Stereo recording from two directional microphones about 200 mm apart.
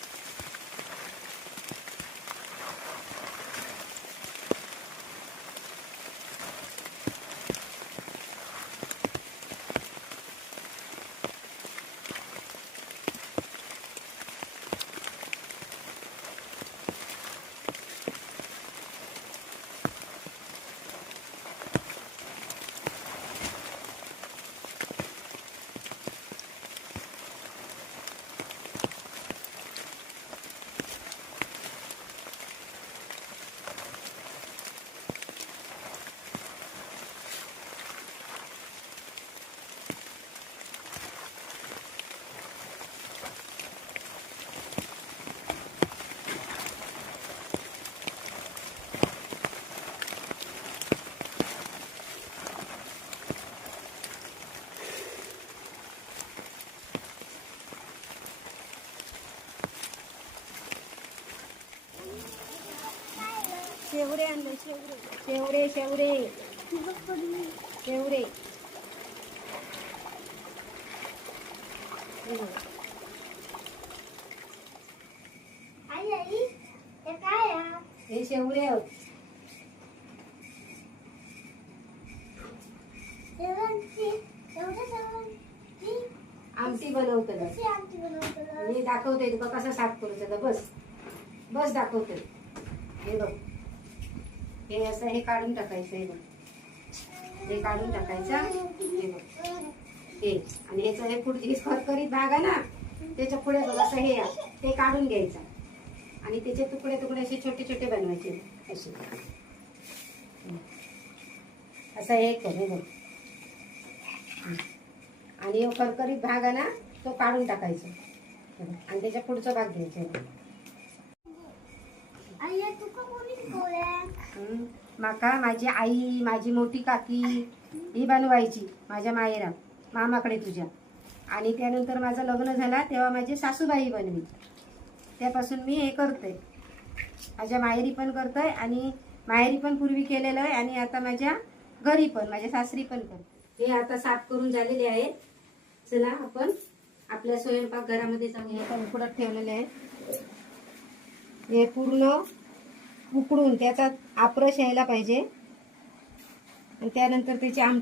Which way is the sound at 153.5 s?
40° right (ahead or behind).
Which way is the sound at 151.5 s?
40° right (ahead or behind).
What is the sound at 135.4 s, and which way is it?
A woman's voice, 5° left (ahead or behind).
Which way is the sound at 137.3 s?
5° left (ahead or behind).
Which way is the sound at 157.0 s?
30° right (ahead or behind).